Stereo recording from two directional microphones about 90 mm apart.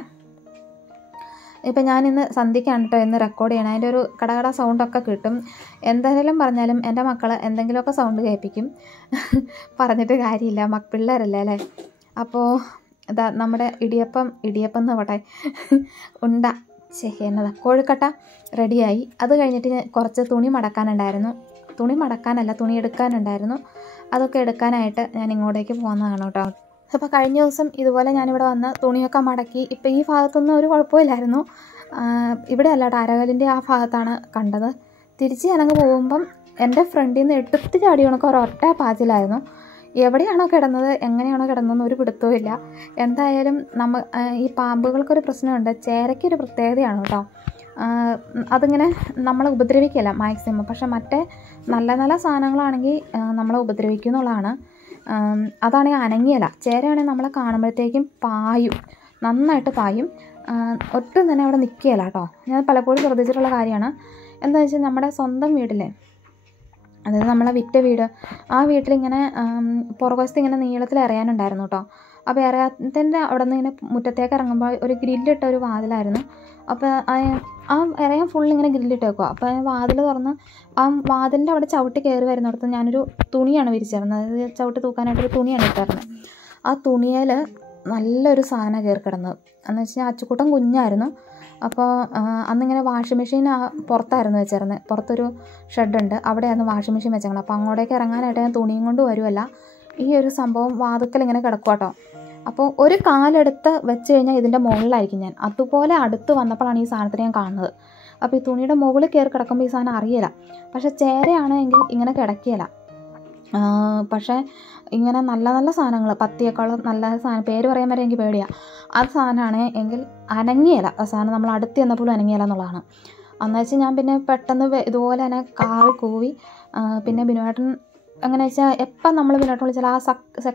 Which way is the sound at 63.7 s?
5° left (ahead or behind).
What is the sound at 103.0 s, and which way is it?
A woman's voice, 20° left (ahead or behind).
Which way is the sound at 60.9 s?
30° left (ahead or behind).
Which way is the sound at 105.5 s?
10° right (ahead or behind).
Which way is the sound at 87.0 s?
25° left (ahead or behind).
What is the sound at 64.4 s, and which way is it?
Speech, 15° left (ahead or behind).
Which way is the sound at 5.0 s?
20° left (ahead or behind).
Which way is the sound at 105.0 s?
10° left (ahead or behind).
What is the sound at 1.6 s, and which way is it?
Speech, 35° left (ahead or behind).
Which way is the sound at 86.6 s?
20° left (ahead or behind).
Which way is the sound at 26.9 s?
40° left (ahead or behind).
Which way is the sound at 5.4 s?
35° left (ahead or behind).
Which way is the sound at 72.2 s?
20° left (ahead or behind).